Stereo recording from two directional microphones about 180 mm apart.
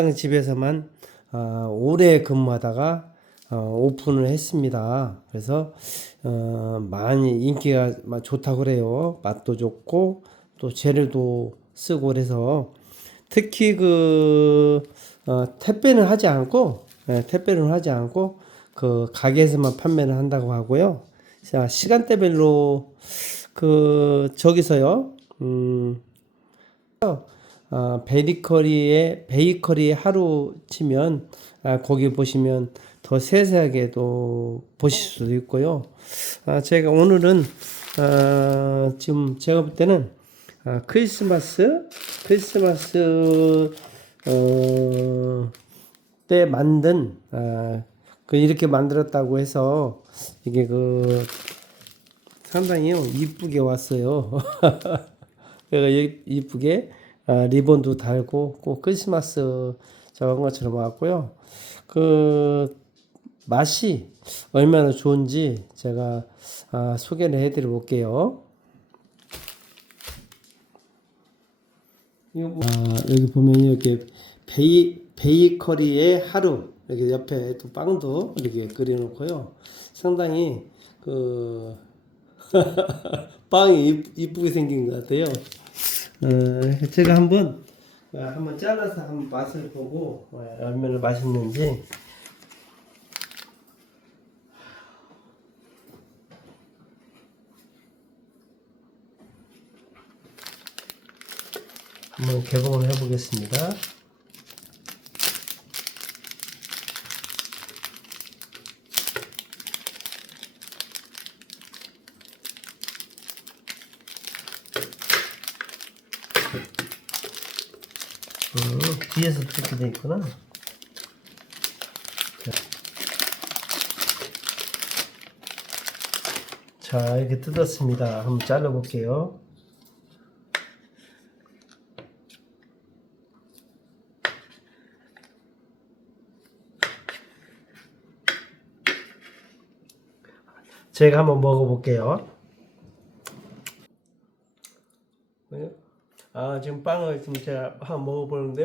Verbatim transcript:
집에서만 어, 오래 근무하다가 어, 오픈을 했습니다. 그래서 어, 많이 인기가 좋다고 그래요. 맛도 좋고 또 재료도 쓰고 그래서 특히 그 어, 택배는 하지 않고 네, 택배는 하지 않고 그 가게에서만 판매를 한다고 하고요. 자, 시간대별로 그 저기서요. 음, 어, 베이커리에 베이커리 하루 치면 아, 거기 보시면 더 세세하게도 보실 수도 있고요. 아, 제가 오늘은 아, 지금 제가 볼 때는 아, 크리스마스 크리스마스 어, 때 만든 아, 그 이렇게 만들었다고 해서 이게 그 상당히 이쁘게 왔어요. 그래가 이쁘게 아, 리본도 달고 꼭 크리스마스 저런 것처럼 왔고요. 그 맛이 얼마나 좋은지 제가 아, 소개를 해드려 볼게요. 아, 여기 보면 이렇게 베이, 베이커리의 하루 이렇게 옆에 또 빵도 이렇게 그려놓고요. 상당히 그 빵이 이쁘게 생긴 것 같아요. 어, 제가 한번 한번 잘라서 한번 맛을 보고 얼마나 맛있는지. 한번 개봉을 해보겠습니다. 음, 뒤에서 그렇게 돼 있구나. 자, 이렇게 뜯었습니다. 한번 잘라 볼게요. 제가 한번 먹어볼게요. 아, 지금 빵을 지금 제가 한번 먹어보는데요.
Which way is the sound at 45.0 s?
90° right.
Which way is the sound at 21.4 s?
40° right (ahead or behind).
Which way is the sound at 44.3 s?
50° right (ahead or behind).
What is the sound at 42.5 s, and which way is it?
Speech, 75° right (ahead or behind).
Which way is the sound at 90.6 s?
35° left (ahead or behind).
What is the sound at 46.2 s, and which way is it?
Speech, 20° right (ahead or behind).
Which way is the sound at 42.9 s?
60° right (ahead or behind).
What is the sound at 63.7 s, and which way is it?
Speech, 25° right (ahead or behind).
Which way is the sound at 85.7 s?
45° left (ahead or behind).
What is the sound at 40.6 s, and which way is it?
Speech, 80° right.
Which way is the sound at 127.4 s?
Centre (ahead or behind).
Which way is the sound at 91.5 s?
15° left (ahead or behind).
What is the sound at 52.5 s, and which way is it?
Speech, 65° right (ahead or behind).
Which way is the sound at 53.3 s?
45° right (ahead or behind).